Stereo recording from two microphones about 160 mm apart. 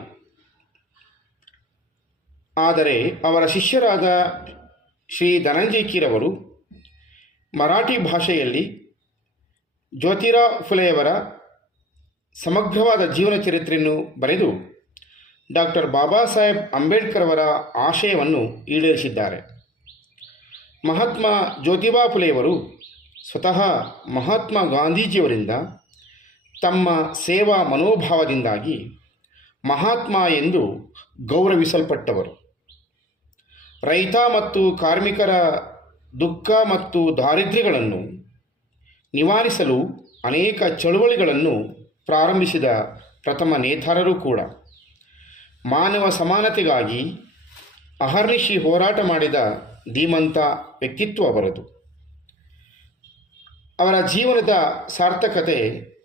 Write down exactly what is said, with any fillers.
ಆದರೆ ಅವರ ಶಿಷ್ಯರಾದ ಶ್ರೀ ಧನಂಜಯ ಕೀರವರು ಮರಾಠಿ ಭಾಷೆಯಲ್ಲಿ ಜ್ಯೋತಿರಾವ್ ಫುಲೆಯವರ ಸಮಗ್ರವಾದ ಜೀವನ ಚರಿತ್ರೆಯನ್ನು ಬರೆದು ಡಾಕ್ಟರ್ ಬಾಬಾ ಸಾಹೇಬ್ ಅಂಬೇಡ್ಕರ್ ಅವರ ಆಶಯವನ್ನು ಈಡೇರಿಸಿದ್ದಾರೆ. ಮಹಾತ್ಮ ಜ್ಯೋತಿಬಾ ಫುಲೆಯವರು ಸ್ವತಃ ಮಹಾತ್ಮ ಗಾಂಧೀಜಿಯವರಿಂದ ತಮ್ಮ ಸೇವಾ ಮನೋಭಾವದಿಂದಾಗಿ ಮಹಾತ್ಮ ಎಂದು ಗೌರವಿಸಲ್ಪಟ್ಟವರು. ರೈತ ಮತ್ತು ಕಾರ್ಮಿಕರ ದುಃಖ ಮತ್ತು ದಾರಿದ್ರ್ಯಗಳನ್ನು ನಿವಾರಿಸಲು ಅನೇಕ ಚಳುವಳಿಗಳನ್ನು ಪ್ರಾರಂಭಿಸಿದ ಪ್ರಥಮ ನೇತಾರರೂ ಕೂಡ. ಮಾನವ ಸಮಾನತೆಗಾಗಿ ಅಹರ್ನಿಶಿ ಹೋರಾಟ ಮಾಡಿದ ಧೀಮಂತ ವ್ಯಕ್ತಿತ್ವ ಅವರದು. ಅವರ ಜೀವನದ ಸಾರ್ಥಕತೆ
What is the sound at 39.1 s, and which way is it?
Speech, 55° left (ahead or behind).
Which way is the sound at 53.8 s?
55° left (ahead or behind).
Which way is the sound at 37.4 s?
55° left (ahead or behind).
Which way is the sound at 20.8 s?
50° left (ahead or behind).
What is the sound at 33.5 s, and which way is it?
A man's voice, 55° left (ahead or behind).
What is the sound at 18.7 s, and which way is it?
A man's voice, 55° left (ahead or behind).